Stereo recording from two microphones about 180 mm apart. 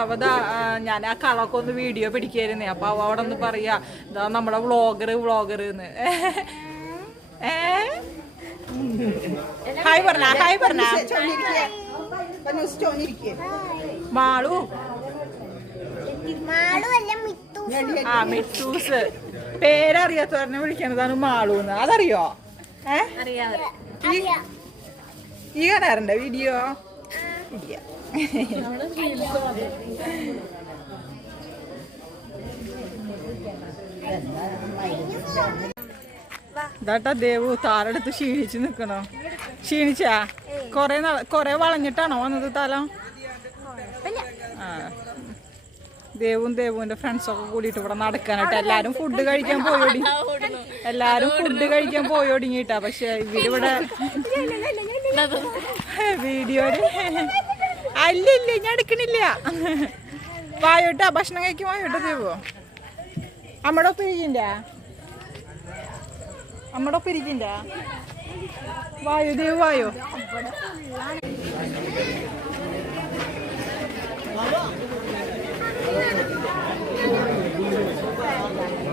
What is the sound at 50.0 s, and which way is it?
Speech, 35° right (ahead or behind).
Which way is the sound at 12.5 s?
55° left (ahead or behind).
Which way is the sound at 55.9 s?
Centre (ahead or behind).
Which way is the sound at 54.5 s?
15° left (ahead or behind).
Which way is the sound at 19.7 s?
Centre (ahead or behind).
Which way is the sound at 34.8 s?
50° right (ahead or behind).